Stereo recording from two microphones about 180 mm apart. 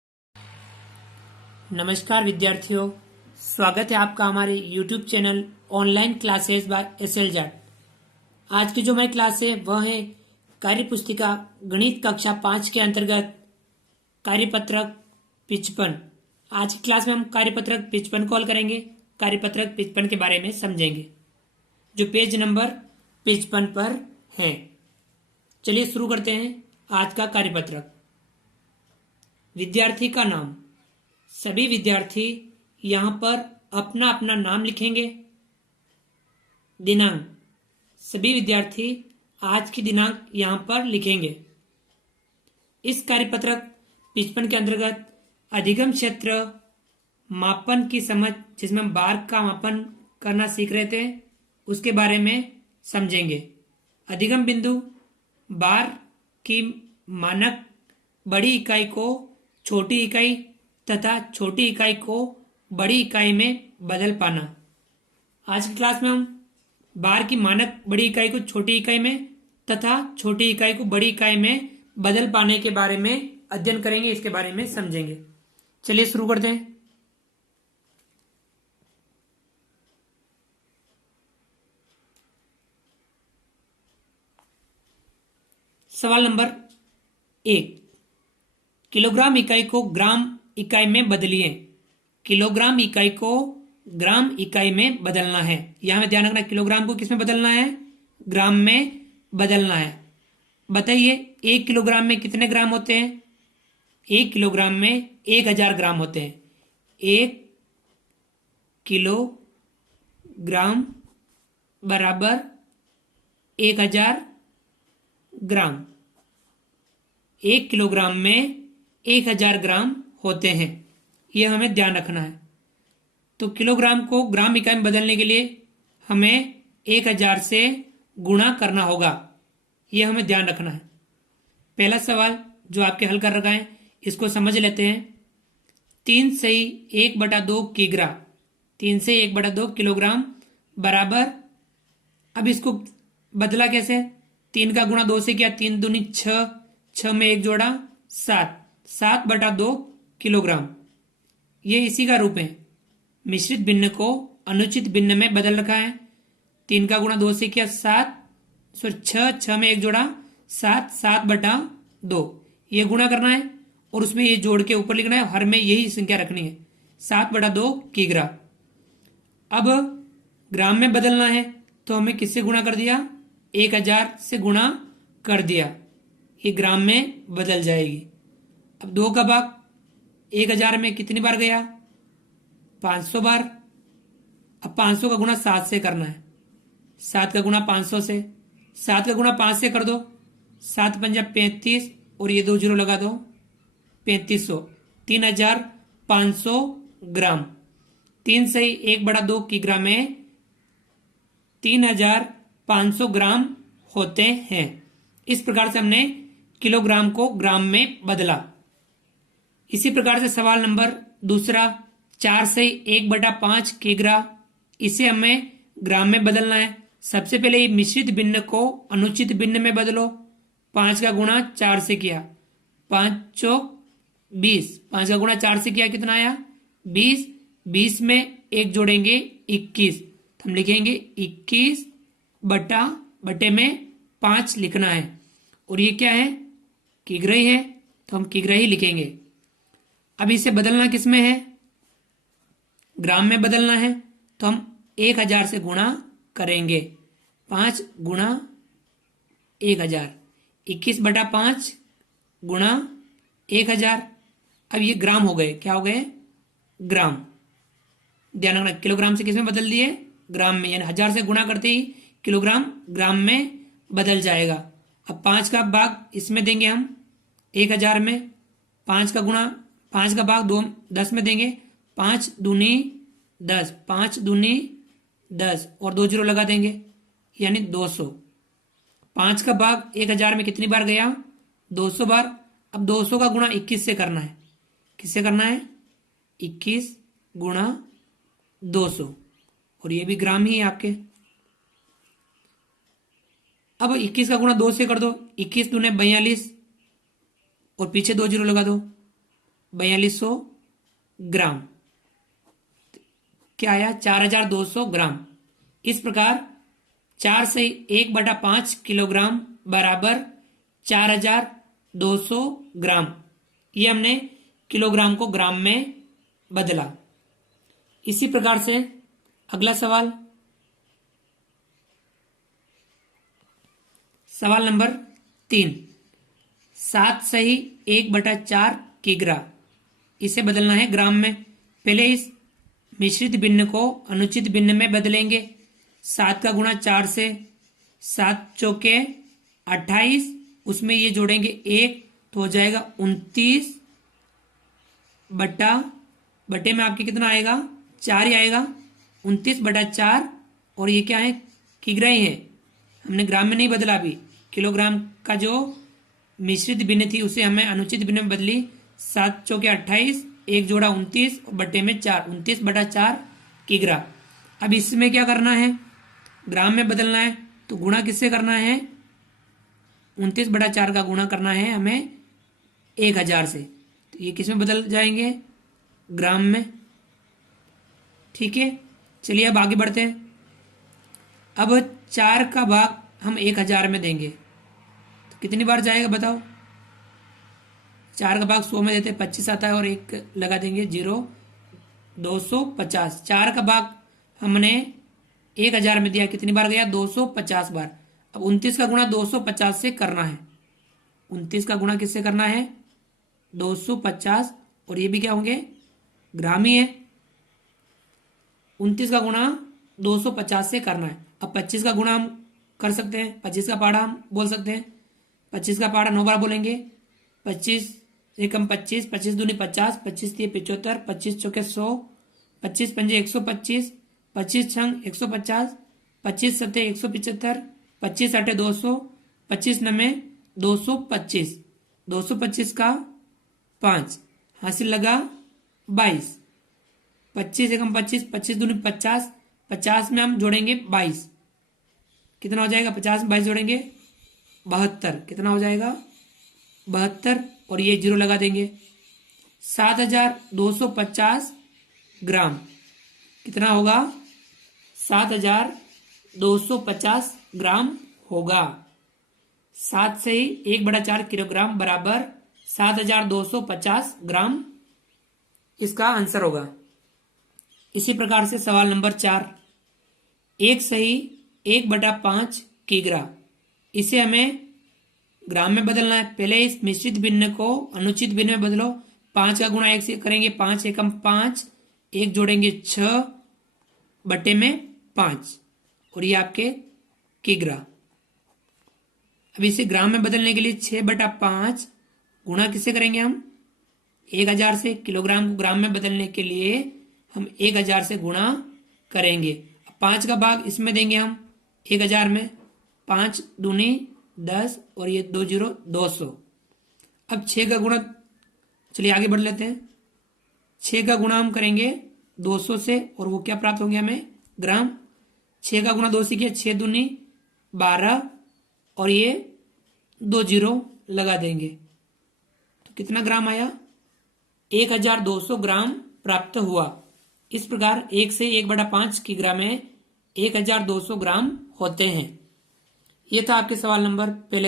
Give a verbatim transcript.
नमस्कार विद्यार्थियों, स्वागत है आपका हमारे YouTube channel online classes bye एसएलजैट। आज की जो हमारी क्लास है वह है कार्य पुस्तिका गणित कक्षा पांच के अंतर्गत कार्यपत्रक पचपन। आज की क्लास में हम कार्यपत्रक पचपन कॉल करेंगे, कार्यपत्रक पचपन के बारे में समझेंगे जो पेज नंबर पचपन पर है। चलिए शुरू करते हैं आज का कार्यपत्रक। विद्यार्थी का नाम, सभी विद्यार्थी यहाँ पर अपना अपना नाम लिखेंगे। दिनांक, सभी विद्यार्थी आज की दिनांक यहाँ पर लिखेंगे। इस कार्यपत्रक पचपन के अंतर्गत अधिगम क्षेत्र, मापन की समझ, जिसमें हम बार का मापन करना सीख रहे थे, उसके बारे में समझेंगे। अधिगम बिंदु, बार की मानक बड़ी इकाई को छोटी इकाई तथा छोटी इकाई को बड़ी इकाई में बदल पाना। आज की क्लास में हम बार की मानक बड़ी इकाई को छोटी इकाई में तथा छोटी इकाई को बड़ी इकाई में बदल पाने के बारे में अध्ययन करेंगे, इसके बारे में समझेंगे। चलिए शुरू करते हैं। सवाल नंबर एक, किलोग्राम इकाई को ग्राम इकाई में बदलिए। किलोग्राम इकाई को ग्राम इकाई में बदलना है। यहां में ध्यान रखना, किलोग्राम को किसमें बदलना है? ग्राम में बदलना है। बताइए एक किलोग्राम में कितने ग्राम होते हैं? एक किलोग्राम में एक हजार ग्राम होते हैं। एक किलोग्राम बराबर एक हजार ग्राम। एक किलोग्राम में एक हजार ग्राम होते हैं, यह हमें ध्यान रखना है। तो किलोग्राम को ग्राम इकाई में बदलने के लिए हमें एक हजार से गुणा करना होगा, यह हमें ध्यान रखना है। पहला सवाल जो आपके हल कर रखा है, इसको समझ लेते हैं। तीन सही एक बटा दो किग्रा, तीन से एक बटा दो किलोग्राम बराबर, अब इसको बदला कैसे? तीन का गुणा दो से किया, तीन दूनी छह, छह में एक जोड़ा सात, सात बटा दो किलोग्राम। ये इसी का रूप है। मिश्रित भिन्न को अनुचित भिन्न में बदल रखा है। तीन का गुणा दो से किया सात, सॉरी छह, छह में एक जोड़ा सात, सात बटा दो। ये गुणा करना है और उसमें ये जोड़ के ऊपर लिखना है, हर में यही संख्या रखनी है, सात बटा दो किग्रा। अब ग्राम में बदलना है तो हमें किससे गुणा कर दिया? एक हजार से गुणा कर दिया, ये ग्राम में बदल जाएगी। अब दो का भाग एक हजार में कितनी बार गया? पांच सौ बार। अब पांच सौ का गुणा सात से करना है, सात का गुणा पांच सौ से, सात का गुणा पांच से कर दो, सात पंजा पैंतीस और ये दो जीरो लगा दो, पैंतीस सौ, तीन हजार पांच सौ ग्राम। तीन सही एक बड़ा दो किग्रा में तीन हजार पांच सौ ग्राम होते हैं। इस प्रकार से हमने किलोग्राम को ग्राम में बदला। इसी प्रकार से सवाल नंबर दूसरा, चार से एक बटा पांच किग्रा, इसे हमें ग्राम में बदलना है। सबसे पहले मिश्रित भिन्न को अनुचित भिन्न में बदलो। पांच का गुणा चार से किया, पांच चौक बीस, पांच का गुणा चार से किया, कितना आया? बीस। बीस में एक जोड़ेंगे इक्कीस, तो हम लिखेंगे इक्कीस बटा बटे में पांच लिखना है। और ये क्या है? किग्रा है, तो हम किग्रा ही लिखेंगे। अब इसे बदलना किस में है? ग्राम में बदलना है, तो हम एक हजार से गुणा करेंगे। पांच गुणा एक हजार, इक्कीस बटा पांच गुणा एक हजार। अब ये ग्राम हो गए, क्या हो गए? ग्राम। ध्यान रखना, किलोग्राम से किस में बदल दिए? ग्राम में, यानी हजार से गुणा करते ही किलोग्राम ग्राम में बदल जाएगा। अब पांच का भाग इसमें देंगे हम एक हजार में, पांच का गुणा पांच का भाग दो दस में देंगे, पांच दूनी दस, पांच दूनी दस और दो जीरो लगा देंगे, यानी दो सौ। पांच का भाग एक हजार में कितनी बार गया? दो सौ बार। अब दो सौ का गुणा इक्कीस से करना है। किससे करना है? इक्कीस गुणा दो सौ, और ये भी ग्राम ही है आपके। अब इक्कीस का गुणा दो से कर दो, इक्कीस दूने बयालीस, और पीछे दो जीरो लगा दो, बयालीस सौ ग्राम। क्या आया? चार हजार दो सौ ग्राम। इस प्रकार चार से एक बटा पांच किलोग्राम बराबर चार हजार दो सौ ग्राम। ये हमने किलोग्राम को ग्राम में बदला। इसी प्रकार से अगला सवाल, सवाल नंबर तीन, सात सही एक बटा चार किग्रा, इसे बदलना है ग्राम में। पहले इस मिश्रित भिन्न को अनुचित भिन्न में बदलेंगे। सात का गुणा चार से, सात चौके अट्ठाईस, उसमें ये जोड़ेंगे एक तो हो जाएगा उनतीस बटा बटे में आपके कितना आएगा? चार ही आएगा। उनतीस बटा चार, और ये क्या है? किग्रा ही है, हमने ग्राम में नहीं बदला अभी। किलोग्राम का जो मिश्रित भिन्न थी उसे हमें अनुचित भिन्न में बदली। सात चौके अट्ठाईस, एक जोड़ा उनतीस और बटे में चार, उनतीस बटा चार किग्रा। अब इसमें क्या करना है? ग्राम में बदलना है, तो गुणा किससे करना है? उनतीस बटा चार का गुणा करना है हमें एक हजार से, तो ये किस में बदल जाएंगे? ग्राम में। ठीक है, चलिए अब आगे बढ़ते हैं। अब चार का भाग हम एक हजार में देंगे तो कितनी बार जाएगा बताओ? चार का भाग सौ में देते पच्चीस आता है, और एक लगा देंगे जीरो, दो सौ पचास। चार का भाग हमने एक हजार में दिया, कितनी बार गया? दो सौ पचास बार। अब उनतीस का गुणा दो सौ पचास से करना है। उनतीस का गुणा किससे करना है? दो सौ पचास, और ये भी क्या होंगे? ग्राम ही है। उनतीस का गुणा दो सौ पचास से करना है। अब पच्चीस का गुणा हम कर सकते हैं, पच्चीस का पहाड़ा हम बोल सकते हैं। पच्चीस का पहाड़ा नौ बार बोलेंगे। पच्चीस एकम पच्चीस, पच्चीस दूनी पचास, पच्चीस तीन पिचहत्तर, पच्चीस चौके सौ, पच्चीस पंजे एक सौ पच्चीस, पच्चीस छंग एक सौ पचास, पच्चीस सत्ते एक सौ पिचहत्तर, पच्चीस अठे दो सौ, पच्चीस नमे दो सौ पच्चीस, दो सौ पच्चीस का पांच, हासिल लगा बाईस। पच्चीस एकम पच्चीस, पच्चीस दूनी पचास, पचास में हम जोड़ेंगे बाईस, कितना हो जाएगा? पचास में बाईस जोड़ेंगे बहत्तर, कितना हो जाएगा? बहत्तर, और ये जीरो लगा देंगे। सात हजार दो सौ पचास ग्राम कितना होगा? सात हजार दो सौ पचास ग्राम होगा। सात से ही एक बड़ा चार किलोग्राम बराबर सात हजार दो सौ पचास ग्राम इसका आंसर होगा। इसी प्रकार से सवाल नंबर चार, एक सही एक बटा पांच किग्रा, इसे हमें ग्राम में बदलना है। पहले इस मिश्रित भिन्न को अनुचित भिन्न में बदलो। पांच का गुणा एक से करेंगे, पांच एकम पांच, एक जोड़ेंगे छह बटे में पांच, और ये आपके किग्रा। अब इसे ग्राम में बदलने के लिए छह बटा पांच गुणा किससे करेंगे? हम एक हजार से। किलोग्राम को ग्राम में बदलने के लिए हम एक हजार से गुणा करेंगे। पांच का भाग इसमें देंगे हम एक हजार में, पांच दूनी दस, और ये दो जीरो दो सौ। अब छह का गुणा, चलिए आगे बढ़ लेते हैं। छह का गुणा हम करेंगे दो सौ से, और वो क्या प्राप्त होंगे हमें? ग्राम। छह का गुणा दो से किया, छह दूनी बारह, और ये दो जीरो लगा देंगे, तो कितना ग्राम आया? एक हजार दो सौ ग्राम प्राप्त हुआ। इस प्रकार एक से एक बटा पांच किग्रा में एक हजार दो सौ ग्राम होते हैं। ये था आपके सवाल नंबर पहले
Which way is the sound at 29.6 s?
35° right (ahead or behind).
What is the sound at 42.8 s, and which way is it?
Speech, 35° right (ahead or behind).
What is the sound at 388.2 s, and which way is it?
A woman's voice, 50° right (ahead or behind).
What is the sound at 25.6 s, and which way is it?
Speech, 30° right (ahead or behind).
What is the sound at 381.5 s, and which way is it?
A woman's voice, 50° right (ahead or behind).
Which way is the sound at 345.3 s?
50° right (ahead or behind).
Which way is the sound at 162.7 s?
45° right (ahead or behind).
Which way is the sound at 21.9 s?
40° right (ahead or behind).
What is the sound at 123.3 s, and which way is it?
Speech, 45° right (ahead or behind).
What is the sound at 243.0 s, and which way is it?
Speech, 50° right (ahead or behind).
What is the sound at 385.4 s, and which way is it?
A woman's voice, 50° right (ahead or behind).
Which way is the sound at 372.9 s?
50° right (ahead or behind).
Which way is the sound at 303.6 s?
50° right (ahead or behind).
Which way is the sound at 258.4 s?
45° right (ahead or behind).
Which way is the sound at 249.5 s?
50° right (ahead or behind).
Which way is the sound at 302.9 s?
50° right (ahead or behind).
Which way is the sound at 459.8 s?
40° right (ahead or behind).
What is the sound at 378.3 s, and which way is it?
A woman's voice, 45° right (ahead or behind).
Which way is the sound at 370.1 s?
55° right (ahead or behind).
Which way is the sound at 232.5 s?
50° right (ahead or behind).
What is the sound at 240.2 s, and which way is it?
Speech, 50° right (ahead or behind).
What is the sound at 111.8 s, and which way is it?
Speech, 45° right (ahead or behind).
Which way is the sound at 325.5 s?
50° right (ahead or behind).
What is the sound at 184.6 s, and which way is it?
A man's voice, 45° right (ahead or behind).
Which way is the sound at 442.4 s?
45° right (ahead or behind).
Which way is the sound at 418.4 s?
45° right (ahead or behind).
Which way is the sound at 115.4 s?
45° right (ahead or behind).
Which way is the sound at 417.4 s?
45° right (ahead or behind).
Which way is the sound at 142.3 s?
45° right (ahead or behind).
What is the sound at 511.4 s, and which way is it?
Speech, 45° right (ahead or behind).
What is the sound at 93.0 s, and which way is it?
Speech, 45° right (ahead or behind).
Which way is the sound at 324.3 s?
45° right (ahead or behind).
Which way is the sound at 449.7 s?
45° right (ahead or behind).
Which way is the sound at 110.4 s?
45° right (ahead or behind).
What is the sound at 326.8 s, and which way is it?
Speech, 50° right (ahead or behind).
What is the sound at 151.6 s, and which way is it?
Speech, 45° right (ahead or behind).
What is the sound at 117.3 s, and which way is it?
Speech, 40° right (ahead or behind).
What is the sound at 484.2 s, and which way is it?
Speech, 45° right (ahead or behind).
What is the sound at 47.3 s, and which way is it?
Speech, 45° right (ahead or behind).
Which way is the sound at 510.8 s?
45° right (ahead or behind).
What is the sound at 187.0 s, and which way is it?
Speech, 45° right (ahead or behind).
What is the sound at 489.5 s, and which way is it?
Speech, 45° right (ahead or behind).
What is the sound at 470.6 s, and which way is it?
Speech, 40° right (ahead or behind).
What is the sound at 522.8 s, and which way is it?
Speech, 40° right (ahead or behind).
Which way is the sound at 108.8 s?
45° right (ahead or behind).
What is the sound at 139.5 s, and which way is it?
Speech, 45° right (ahead or behind).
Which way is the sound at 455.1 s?
35° right (ahead or behind).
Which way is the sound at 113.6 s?
45° right (ahead or behind).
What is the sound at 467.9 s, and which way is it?
Speech, 30° right (ahead or behind).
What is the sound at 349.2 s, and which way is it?
A man's voice, 50° right (ahead or behind).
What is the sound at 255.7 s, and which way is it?
Speech, 50° right (ahead or behind).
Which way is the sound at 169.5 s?
45° right (ahead or behind).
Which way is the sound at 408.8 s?
45° right (ahead or behind).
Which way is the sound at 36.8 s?
35° right (ahead or behind).